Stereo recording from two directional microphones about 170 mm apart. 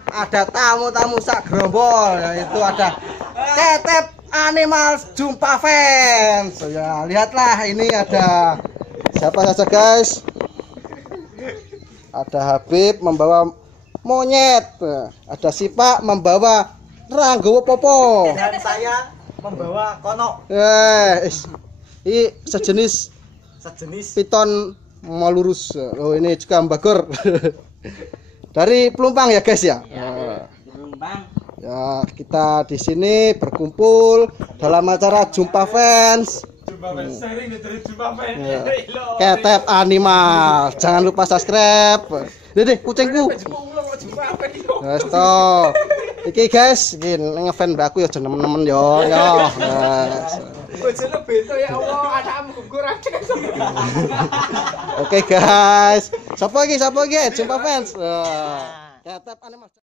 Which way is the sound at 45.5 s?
30° right (ahead or behind).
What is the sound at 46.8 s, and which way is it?
Speech, 15° right (ahead or behind).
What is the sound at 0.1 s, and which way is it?
Child singing, 5° right (ahead or behind).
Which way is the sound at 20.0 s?
25° right (ahead or behind).